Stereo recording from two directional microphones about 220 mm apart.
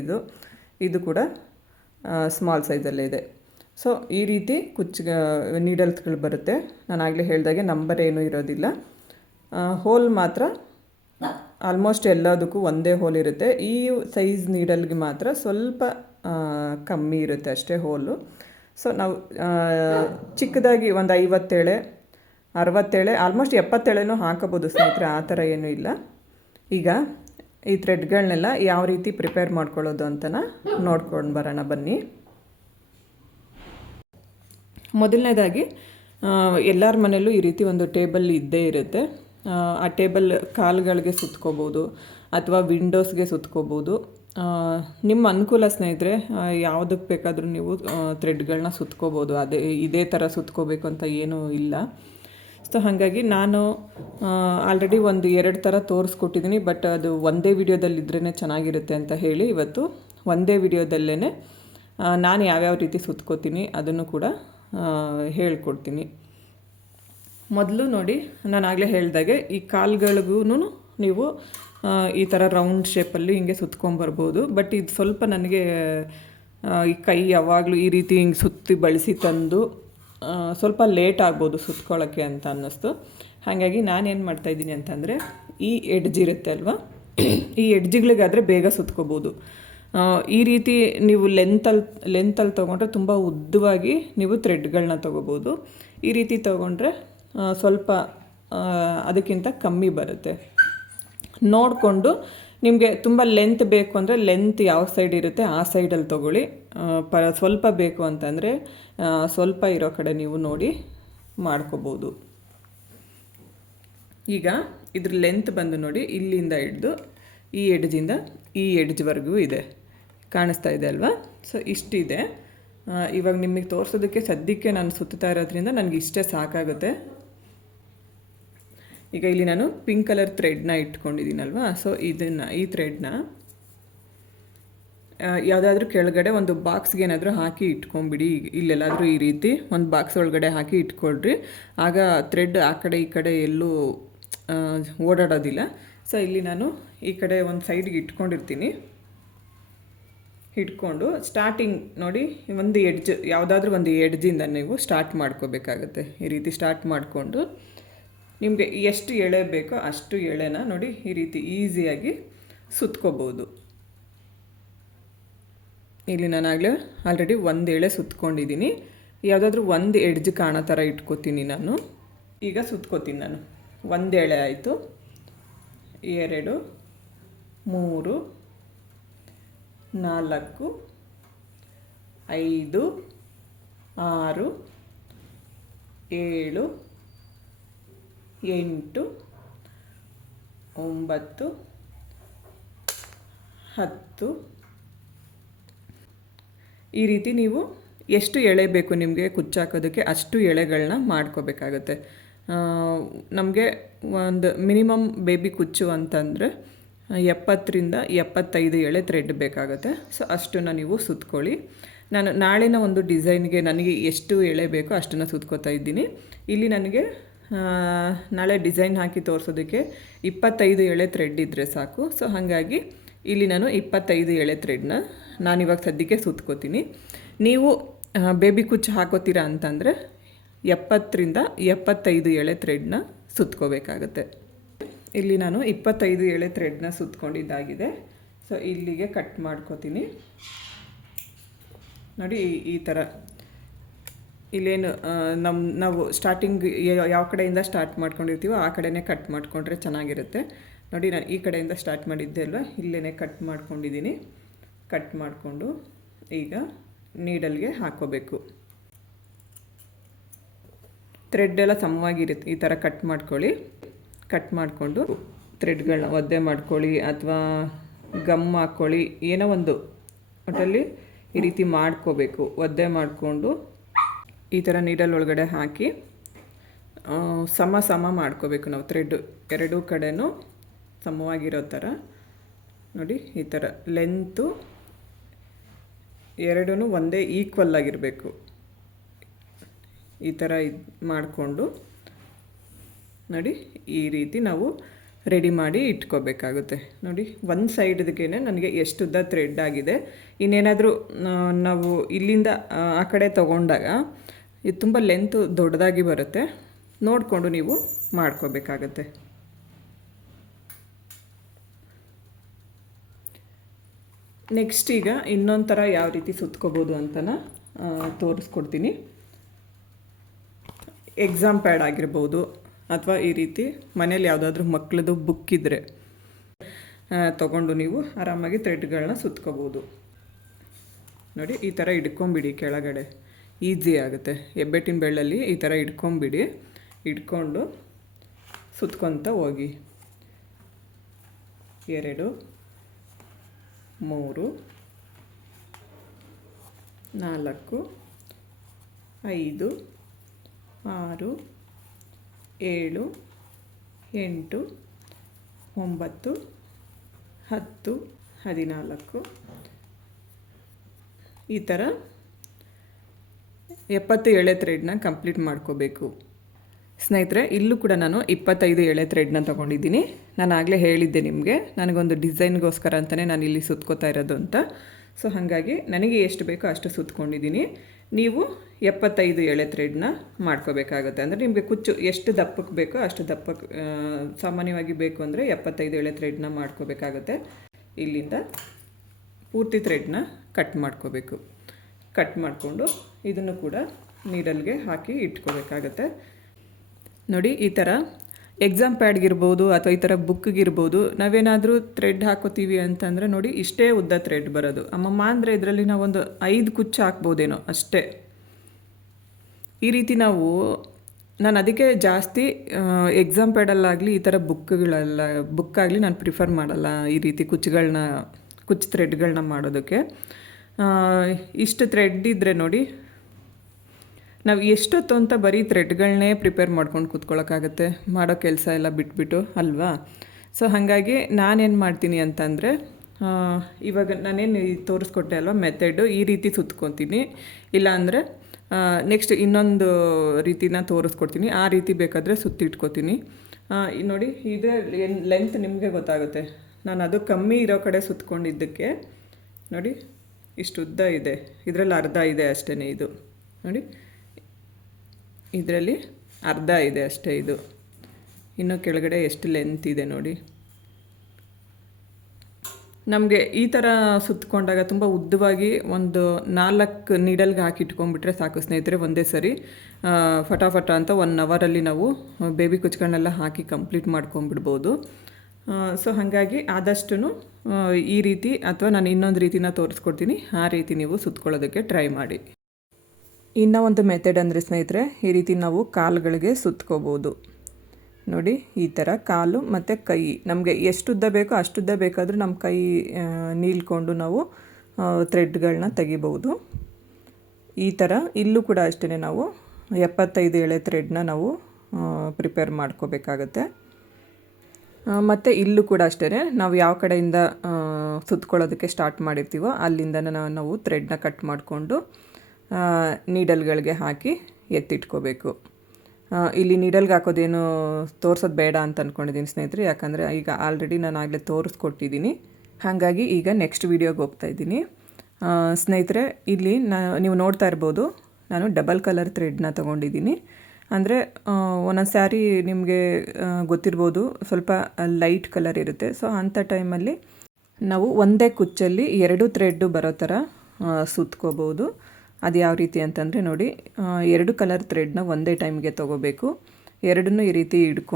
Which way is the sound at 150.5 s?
55° left (ahead or behind).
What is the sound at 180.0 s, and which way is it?
Speech, 45° left (ahead or behind).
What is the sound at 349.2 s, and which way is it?
Speech, 50° left (ahead or behind).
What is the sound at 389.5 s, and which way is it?
A woman's voice, 55° left (ahead or behind).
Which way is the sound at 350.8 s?
50° left (ahead or behind).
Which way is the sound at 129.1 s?
55° left (ahead or behind).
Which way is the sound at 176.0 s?
55° left (ahead or behind).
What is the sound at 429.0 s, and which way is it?
Speech, 40° left (ahead or behind).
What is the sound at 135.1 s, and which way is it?
Speech, 55° left (ahead or behind).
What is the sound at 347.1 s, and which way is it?
Speech, 55° left (ahead or behind).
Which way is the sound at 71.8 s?
30° left (ahead or behind).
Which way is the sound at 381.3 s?
50° left (ahead or behind).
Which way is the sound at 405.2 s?
55° left (ahead or behind).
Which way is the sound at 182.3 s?
50° left (ahead or behind).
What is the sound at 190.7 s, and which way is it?
Speech, 50° left (ahead or behind).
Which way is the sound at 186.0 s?
40° left (ahead or behind).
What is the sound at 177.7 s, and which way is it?
Speech, 45° left (ahead or behind).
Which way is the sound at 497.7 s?
10° right (ahead or behind).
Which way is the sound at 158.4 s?
55° left (ahead or behind).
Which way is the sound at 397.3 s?
50° left (ahead or behind).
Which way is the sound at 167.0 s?
45° left (ahead or behind).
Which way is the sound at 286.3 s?
55° left (ahead or behind).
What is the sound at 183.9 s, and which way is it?
Speech, 45° left (ahead or behind).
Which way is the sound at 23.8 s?
10° left (ahead or behind).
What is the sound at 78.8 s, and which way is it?
Speech, 30° left (ahead or behind).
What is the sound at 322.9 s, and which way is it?
Speech, 35° left (ahead or behind).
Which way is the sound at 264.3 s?
50° left (ahead or behind).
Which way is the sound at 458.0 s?
50° left (ahead or behind).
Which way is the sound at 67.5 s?
35° left (ahead or behind).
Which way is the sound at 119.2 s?
45° left (ahead or behind).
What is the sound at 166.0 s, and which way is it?
Speech, 40° left (ahead or behind).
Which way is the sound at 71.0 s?
25° left (ahead or behind).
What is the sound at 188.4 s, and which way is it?
Speech, 45° left (ahead or behind).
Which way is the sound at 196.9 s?
55° left (ahead or behind).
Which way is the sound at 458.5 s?
50° left (ahead or behind).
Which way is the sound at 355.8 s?
50° left (ahead or behind).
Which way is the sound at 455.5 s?
50° left (ahead or behind).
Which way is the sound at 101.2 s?
30° left (ahead or behind).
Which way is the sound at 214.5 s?
45° left (ahead or behind).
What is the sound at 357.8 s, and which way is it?
Speech, 55° left (ahead or behind).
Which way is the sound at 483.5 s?
15° right (ahead or behind).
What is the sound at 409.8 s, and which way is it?
Speech, 45° left (ahead or behind).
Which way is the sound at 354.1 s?
50° left (ahead or behind).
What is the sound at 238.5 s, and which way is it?
Speech, 55° left (ahead or behind).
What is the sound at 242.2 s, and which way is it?
Speech, 55° left (ahead or behind).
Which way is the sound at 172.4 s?
55° left (ahead or behind).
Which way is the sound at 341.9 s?
55° left (ahead or behind).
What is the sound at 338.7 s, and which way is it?
Speech, 55° left (ahead or behind).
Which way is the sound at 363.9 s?
45° left (ahead or behind).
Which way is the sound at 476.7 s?
55° left (ahead or behind).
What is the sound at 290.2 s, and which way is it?
Speech, 55° left (ahead or behind).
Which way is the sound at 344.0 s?
50° left (ahead or behind).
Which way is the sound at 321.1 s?
55° left (ahead or behind).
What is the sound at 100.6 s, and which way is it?
Dog, 50° left (ahead or behind).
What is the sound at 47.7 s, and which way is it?
Speech, 30° left (ahead or behind).